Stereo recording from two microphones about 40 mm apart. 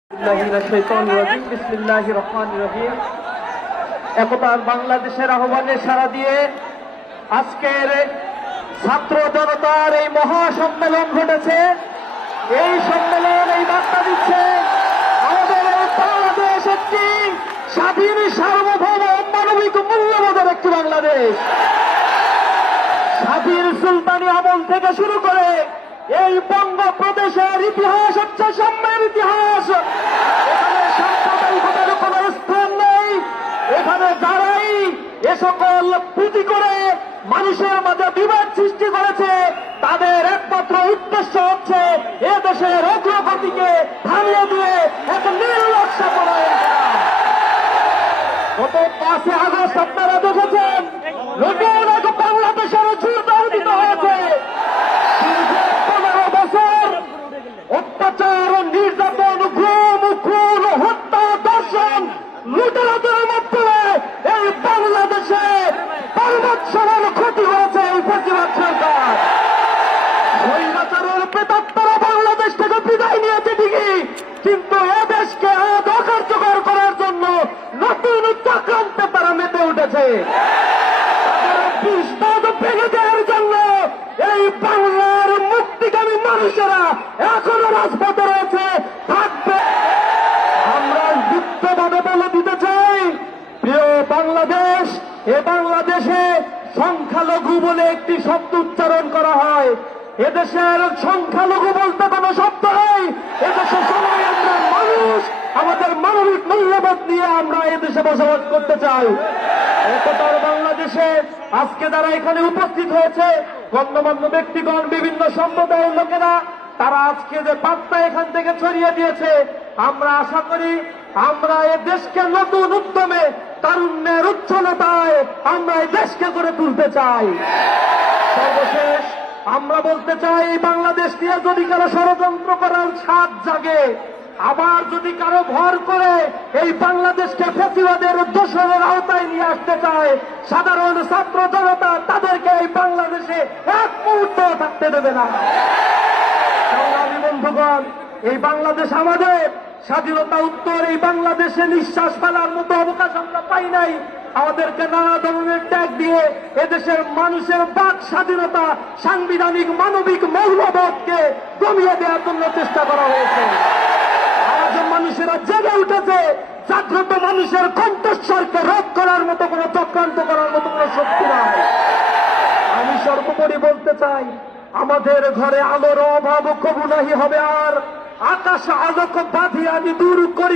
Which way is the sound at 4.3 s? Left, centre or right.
Centre.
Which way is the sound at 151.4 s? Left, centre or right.
Left.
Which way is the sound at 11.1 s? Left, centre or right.
Left.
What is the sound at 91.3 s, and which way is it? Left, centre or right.
Shofar, left.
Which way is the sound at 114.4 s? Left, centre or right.
Left.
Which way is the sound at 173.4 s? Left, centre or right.
Left.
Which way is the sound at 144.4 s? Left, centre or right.
Centre.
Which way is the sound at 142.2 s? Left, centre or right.
Left.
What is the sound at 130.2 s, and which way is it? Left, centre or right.
A man's voice, left.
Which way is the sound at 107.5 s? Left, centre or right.
Centre.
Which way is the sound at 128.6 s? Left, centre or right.
Left.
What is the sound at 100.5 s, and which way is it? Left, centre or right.
A man's voice, centre.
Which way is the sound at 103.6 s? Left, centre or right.
Centre.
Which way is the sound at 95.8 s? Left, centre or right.
Left.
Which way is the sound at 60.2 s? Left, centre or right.
Centre.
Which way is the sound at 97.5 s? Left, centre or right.
Left.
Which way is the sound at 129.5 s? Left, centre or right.
Centre.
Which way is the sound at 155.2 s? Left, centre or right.
Centre.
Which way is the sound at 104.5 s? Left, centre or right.
Centre.